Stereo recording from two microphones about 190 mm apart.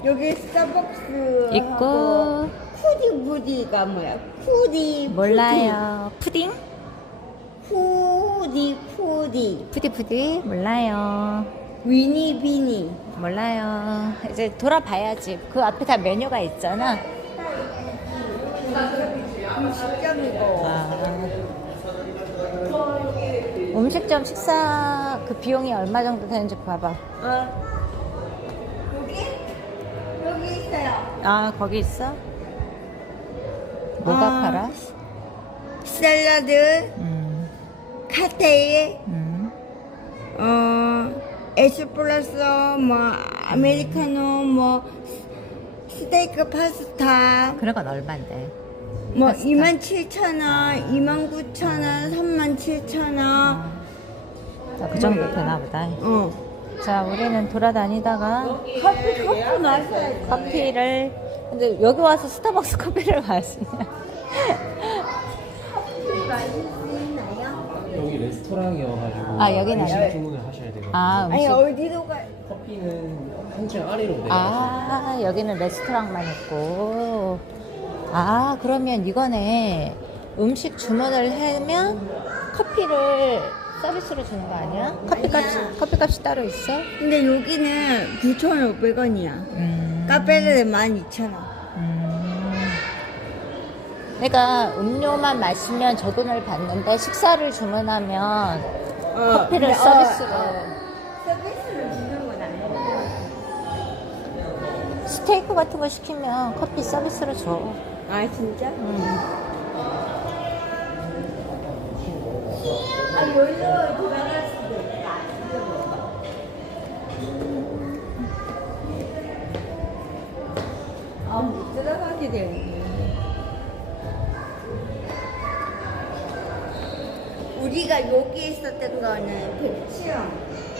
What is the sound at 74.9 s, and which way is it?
A woman's voice, 5° left (ahead or behind).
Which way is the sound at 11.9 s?
60° left (ahead or behind).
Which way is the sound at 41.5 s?
55° left (ahead or behind).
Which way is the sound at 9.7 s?
20° left (ahead or behind).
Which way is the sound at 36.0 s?
60° left (ahead or behind).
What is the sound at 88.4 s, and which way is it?
A woman's voice, 50° left (ahead or behind).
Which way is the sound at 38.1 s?
55° left (ahead or behind).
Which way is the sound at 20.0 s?
55° left (ahead or behind).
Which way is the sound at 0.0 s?
60° left (ahead or behind).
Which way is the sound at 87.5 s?
60° left (ahead or behind).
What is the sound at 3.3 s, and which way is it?
Speech, 45° left (ahead or behind).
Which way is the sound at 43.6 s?
45° left (ahead or behind).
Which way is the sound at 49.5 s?
55° left (ahead or behind).